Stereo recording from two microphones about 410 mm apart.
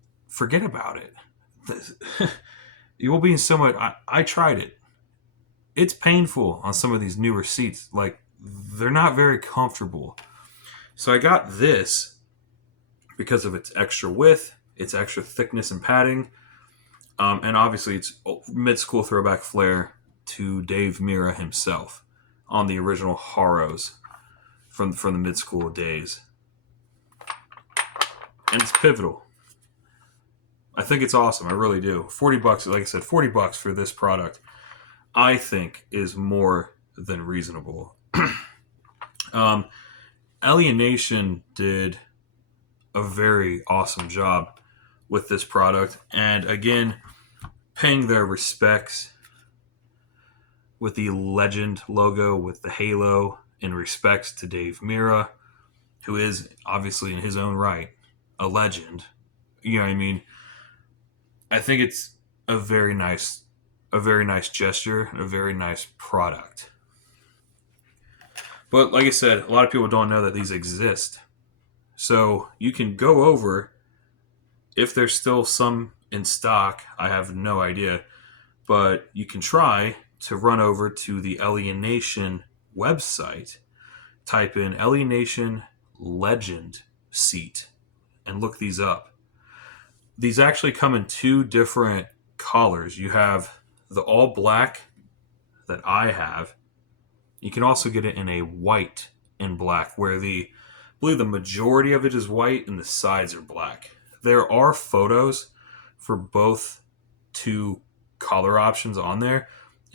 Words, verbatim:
forget about it. You will be in so much. I, I tried it. It's painful on some of these newer seats. Like, they're not very comfortable. So I got this because of its extra width, its extra thickness and padding. Um, and obviously, it's mid-school throwback flair to Dave Mirra himself on the original Haros from, from the mid-school days. And it's pivotal. I think it's awesome. I really do. forty bucks, like I said, forty bucks for this product, I think, is more than reasonable. um, Alienation did a very awesome job with this product. And again, paying their respects with the Legend logo, with the halo, in respects to Dave Mirra, who is obviously in his own right a legend. You know what I mean? I think it's a very nice, a very nice gesture, a very nice product. But like I said, a lot of people don't know that these exist. So you can go over, if there's still some in stock, I have no idea, but you can try to run over to the Alienation website, type in Alienation Legend seat, and look these up. These actually come in two different colors. You have the all black that I have. You can also get it in a white and black, where the, I believe the majority of it is white and the sides are black. There are photos for both two color options on there.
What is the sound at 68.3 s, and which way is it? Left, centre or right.
Speech, right.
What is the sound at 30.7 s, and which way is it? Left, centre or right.
Speech, right.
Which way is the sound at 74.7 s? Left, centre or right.
Right.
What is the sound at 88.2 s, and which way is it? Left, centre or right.
Speech, right.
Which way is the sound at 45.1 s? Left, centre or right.
Right.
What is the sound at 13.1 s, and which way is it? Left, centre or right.
Speech, right.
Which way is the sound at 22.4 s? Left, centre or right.
Right.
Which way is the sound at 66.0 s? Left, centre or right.
Right.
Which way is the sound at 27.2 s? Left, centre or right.
Right.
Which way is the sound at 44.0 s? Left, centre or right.
Right.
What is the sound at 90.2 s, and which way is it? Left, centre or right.
Speech, right.